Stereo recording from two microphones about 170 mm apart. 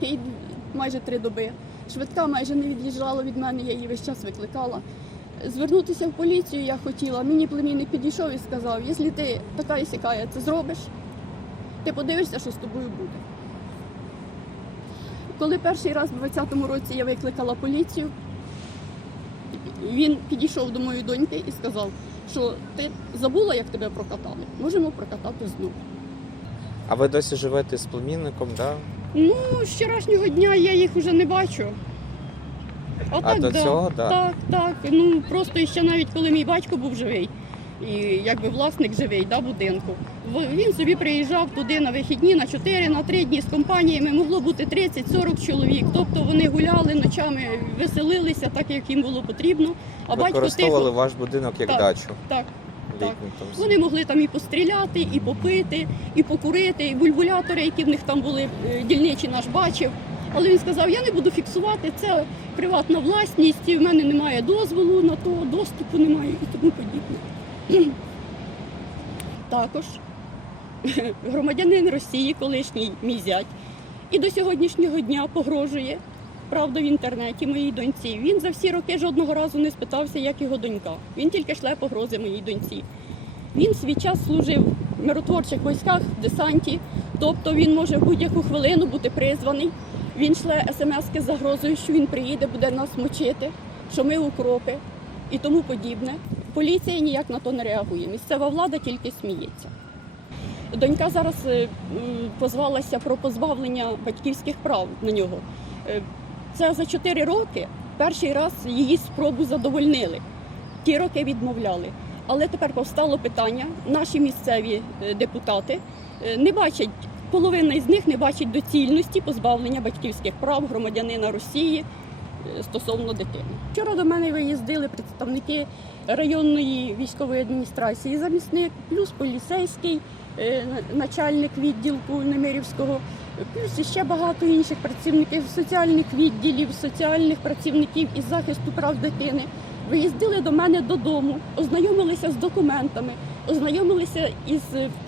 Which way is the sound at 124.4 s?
20° right (ahead or behind).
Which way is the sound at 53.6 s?
45° right (ahead or behind).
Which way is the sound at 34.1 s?
45° right (ahead or behind).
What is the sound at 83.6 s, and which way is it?
Speech, 35° right (ahead or behind).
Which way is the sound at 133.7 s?
20° right (ahead or behind).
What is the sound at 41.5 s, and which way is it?
Speech, 50° right (ahead or behind).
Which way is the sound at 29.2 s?
50° right (ahead or behind).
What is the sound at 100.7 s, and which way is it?
Speech, 35° right (ahead or behind).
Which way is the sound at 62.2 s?
50° right (ahead or behind).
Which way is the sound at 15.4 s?
20° right (ahead or behind).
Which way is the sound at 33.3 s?
25° left (ahead or behind).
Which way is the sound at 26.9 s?
25° left (ahead or behind).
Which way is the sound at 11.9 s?
20° right (ahead or behind).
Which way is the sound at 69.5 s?
45° right (ahead or behind).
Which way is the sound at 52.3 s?
45° right (ahead or behind).